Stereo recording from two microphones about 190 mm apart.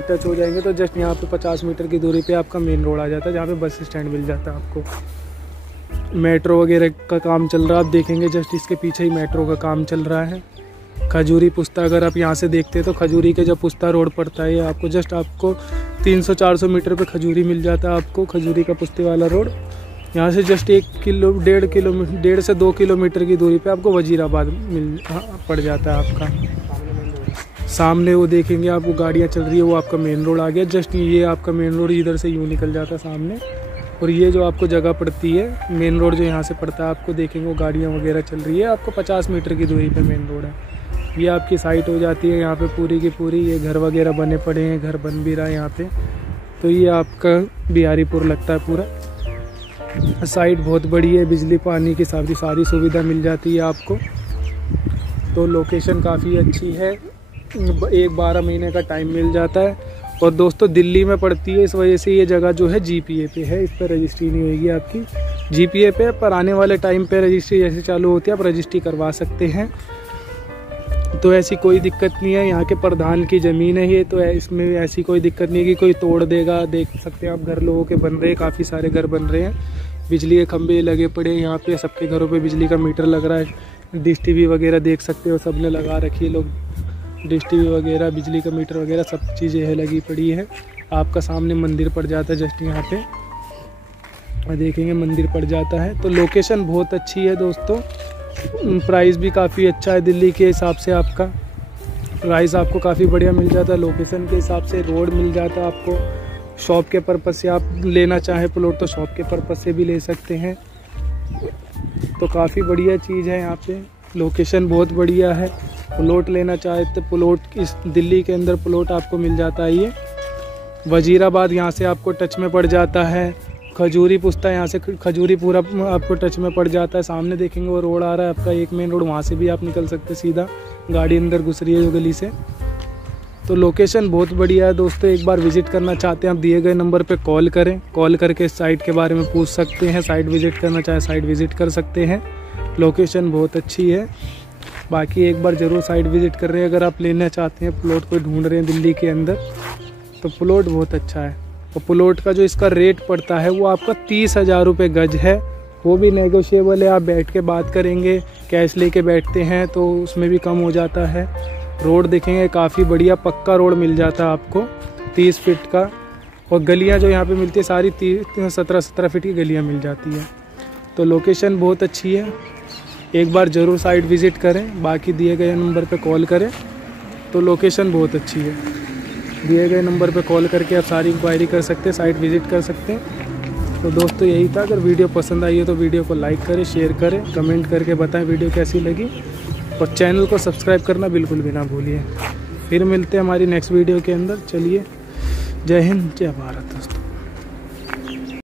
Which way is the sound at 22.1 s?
5° left (ahead or behind).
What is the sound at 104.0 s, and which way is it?
Speech, 10° left (ahead or behind).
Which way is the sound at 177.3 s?
Centre (ahead or behind).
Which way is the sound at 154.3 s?
Centre (ahead or behind).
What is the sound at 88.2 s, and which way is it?
Speech, centre (ahead or behind).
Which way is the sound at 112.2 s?
10° right (ahead or behind).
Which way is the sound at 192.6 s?
5° left (ahead or behind).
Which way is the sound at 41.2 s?
10° right (ahead or behind).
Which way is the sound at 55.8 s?
25° right (ahead or behind).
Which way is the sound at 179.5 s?
55° left (ahead or behind).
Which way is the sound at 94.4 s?
5° right (ahead or behind).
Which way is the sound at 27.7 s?
Centre (ahead or behind).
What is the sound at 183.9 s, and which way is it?
Speech, centre (ahead or behind).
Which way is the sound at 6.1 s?
Centre (ahead or behind).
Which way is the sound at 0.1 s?
10° left (ahead or behind).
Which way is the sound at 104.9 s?
5° right (ahead or behind).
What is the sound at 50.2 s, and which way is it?
Speech, 5° left (ahead or behind).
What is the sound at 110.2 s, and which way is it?
Speech, 5° right (ahead or behind).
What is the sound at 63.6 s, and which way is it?
Speech, 15° left (ahead or behind).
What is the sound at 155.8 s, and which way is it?
Speech, 20° left (ahead or behind).